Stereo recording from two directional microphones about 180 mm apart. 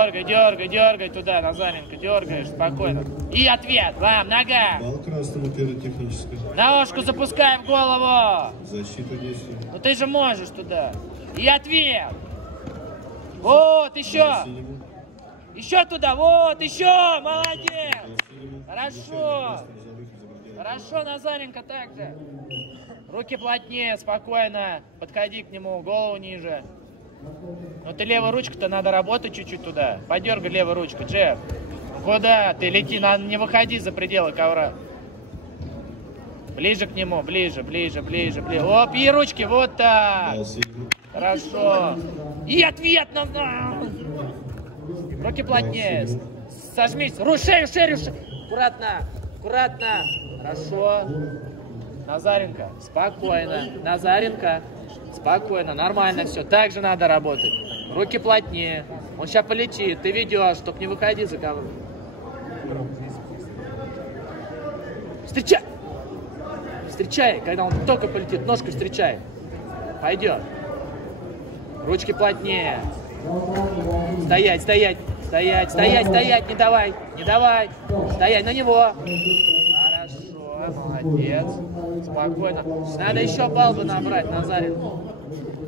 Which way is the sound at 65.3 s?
55° right (ahead or behind).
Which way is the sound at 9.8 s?
45° right (ahead or behind).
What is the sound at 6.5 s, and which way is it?
Speech, 45° right (ahead or behind).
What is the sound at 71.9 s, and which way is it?
A man's voice, 55° right (ahead or behind).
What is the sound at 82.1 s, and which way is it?
A man's voice, 55° right (ahead or behind).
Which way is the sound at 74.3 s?
55° right (ahead or behind).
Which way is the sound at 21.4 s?
55° right (ahead or behind).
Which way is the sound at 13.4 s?
45° right (ahead or behind).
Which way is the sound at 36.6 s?
50° right (ahead or behind).